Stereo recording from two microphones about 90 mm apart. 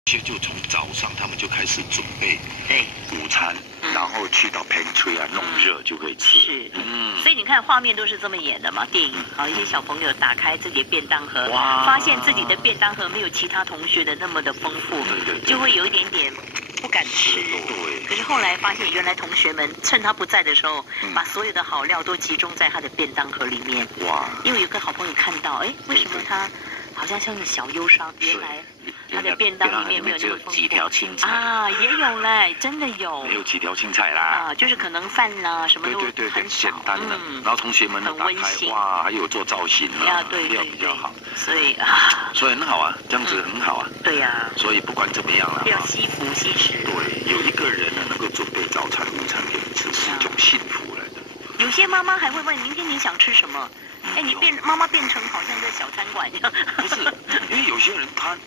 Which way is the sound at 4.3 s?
35° right (ahead or behind).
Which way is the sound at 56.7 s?
50° right (ahead or behind).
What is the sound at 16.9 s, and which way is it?
Speech, 10° left (ahead or behind).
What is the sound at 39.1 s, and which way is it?
A man's voice, 55° right (ahead or behind).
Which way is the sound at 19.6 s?
45° right (ahead or behind).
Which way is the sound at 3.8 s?
55° right (ahead or behind).